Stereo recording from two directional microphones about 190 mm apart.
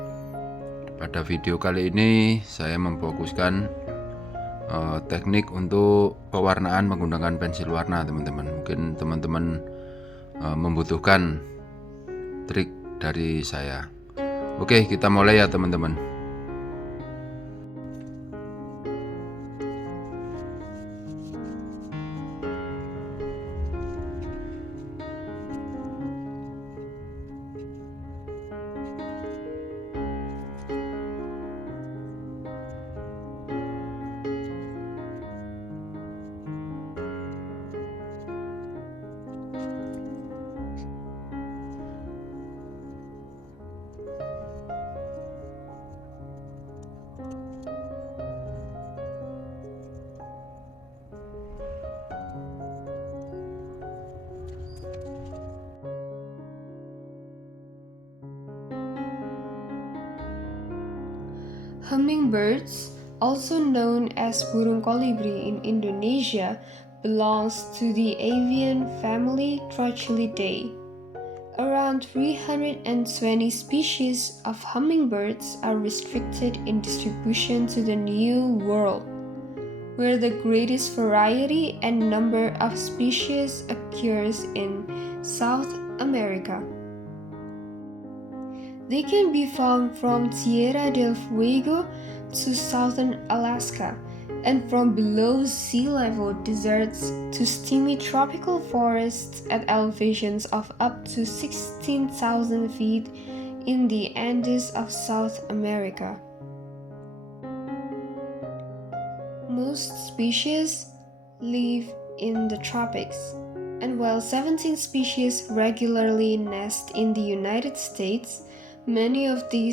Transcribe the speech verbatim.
Pada video kali ini saya memfokuskan uh, teknik untuk pewarnaan menggunakan pensil warna, teman-teman. Mungkin teman-teman uh, membutuhkan trik dari saya. Oke, kita mulai ya teman-teman. Hummingbirds, also known as burung kolibri in Indonesia, belongs to the avian family Trochilidae. Around three hundred twenty species of hummingbirds are restricted in distribution to the New World, where the greatest variety and number of species occurs in South America. They can be found from Tierra del Fuego to southern Alaska, and from below sea level deserts to steamy tropical forests at elevations of up to sixteen thousand feet in the Andes of South America. Most species live in the tropics, and while seventeen species regularly nest in the United States, many of these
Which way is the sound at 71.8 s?
40° right (ahead or behind).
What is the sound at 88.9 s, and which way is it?
Music, 40° right (ahead or behind).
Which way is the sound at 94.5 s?
40° right (ahead or behind).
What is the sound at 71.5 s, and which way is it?
Music, 40° right (ahead or behind).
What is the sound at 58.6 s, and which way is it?
Music, centre (ahead or behind).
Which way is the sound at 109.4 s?
45° right (ahead or behind).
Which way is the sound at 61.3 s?
50° right (ahead or behind).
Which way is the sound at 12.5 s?
Centre (ahead or behind).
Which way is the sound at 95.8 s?
45° right (ahead or behind).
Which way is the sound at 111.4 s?
40° right (ahead or behind).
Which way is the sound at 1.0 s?
5° left (ahead or behind).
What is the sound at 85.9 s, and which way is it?
Speech, 45° right (ahead or behind).